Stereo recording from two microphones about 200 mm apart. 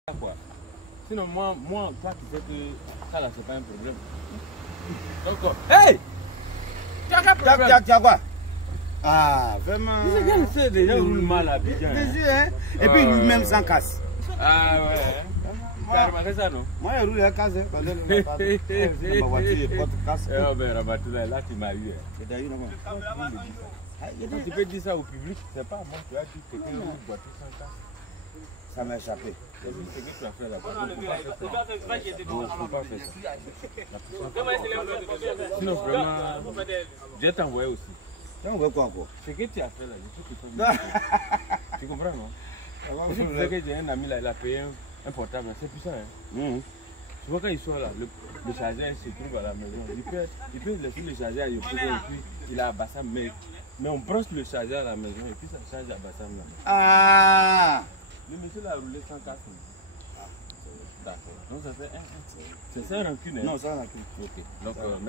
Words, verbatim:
Quoi. Sinon, moi, moi, toi, tu sais que ça là, c'est pas un problème. Donc, hey! Tu as quel problème? Tu as quoi? Ah, vraiment. Tu sais qu'elle sait déjà roule mal à Abidjan. Hein? Et puis lui-même s'en casse. Ah ouais. Tu as remarqué ça, non? Moi, je roule la casse. Ma voiture est pas casse. Eh ben, Rabatula, là, tu m'as eu. Tu peux dire ça au public, c'est pas moi, tu as dit que tu as une voiture sans casse. Ça m'a échappé. C'est ce que tu as fait là-bas. Il ne faut pas faire ça. Sinon, vraiment, je vais t'envoyer aussi. Tu as envoyé quoi encore? Ce que tu as fait là, je sais que tu as. Tu comprends, non? Je sais que j'ai un ami là, il a payé un portable, c'est plus ça. Hein? Tu vois, quand il sort là, le, le chargeur se trouve à la maison. Il peut, il peut laisser le chargeur à Yopoué et puis il a à Bassam. Mais, mais on branche le chargeur à la maison et puis ça charge à Bassam là. Ah! Le monsieur l'a roulé sans casse. Ah, d'accord. Donc ça fait un. C'est ça un rancune? Non, ça un rancune. Ok. Donc, euh,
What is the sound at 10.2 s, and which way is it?
Speech, 20° left (ahead or behind).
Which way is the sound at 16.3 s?
15° left (ahead or behind).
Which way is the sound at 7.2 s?
15° left (ahead or behind).